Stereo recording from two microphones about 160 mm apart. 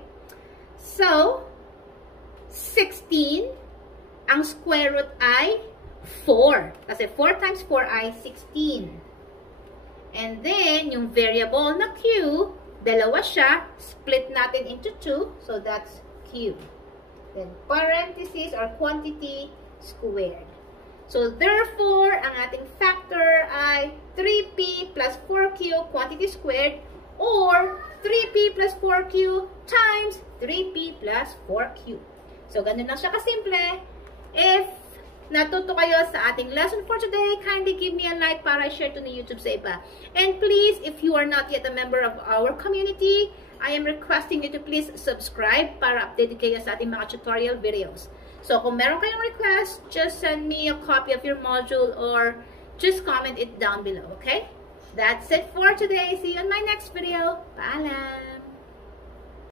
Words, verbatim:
So, sixteen, ang square root ay four. Kasi four times four ay sixteen. And then, yung variable na q, dalawa siya, split natin into two, so that's q. Then, parenthesis or quantity squared. So, therefore, ang ating factor ay three p plus four q quantity squared or three p plus four q times three p plus four q. So, ganun lang siya kasimple. If natuto kayo sa ating lesson for today, kindly give me a like para share to the YouTube sa iba. And please, if you are not yet a member of our community, I am requesting you to please subscribe para update kayo sa ating mga tutorial videos. So, kung meron kayong request, just send me a copy of your module or just comment it down below, okay? That's it for today. See you in my next video. Paalam!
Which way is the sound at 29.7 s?
90° left.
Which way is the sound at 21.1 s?
80° left.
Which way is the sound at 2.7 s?
75° left (ahead or behind).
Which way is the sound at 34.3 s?
90° left.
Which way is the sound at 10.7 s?
90° left.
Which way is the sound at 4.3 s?
85° left.